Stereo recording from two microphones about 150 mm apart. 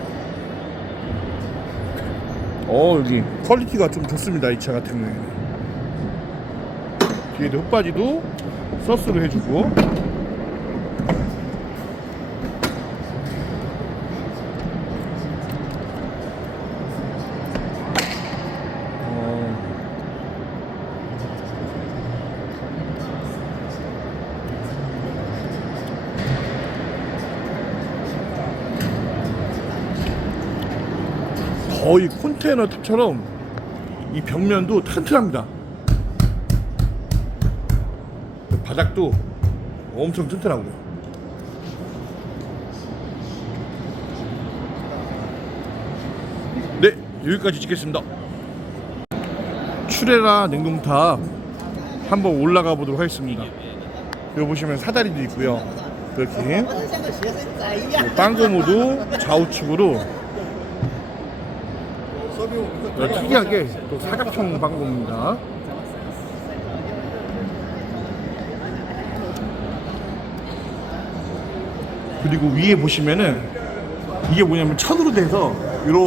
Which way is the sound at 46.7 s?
15° right (ahead or behind).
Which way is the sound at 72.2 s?
20° right (ahead or behind).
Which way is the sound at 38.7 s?
5° right (ahead or behind).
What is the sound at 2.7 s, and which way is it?
Speech, 25° right (ahead or behind).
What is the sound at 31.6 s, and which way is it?
Speech, 20° right (ahead or behind).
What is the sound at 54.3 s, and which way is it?
Speech, 10° right (ahead or behind).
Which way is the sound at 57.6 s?
60° right (ahead or behind).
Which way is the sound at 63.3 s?
10° left (ahead or behind).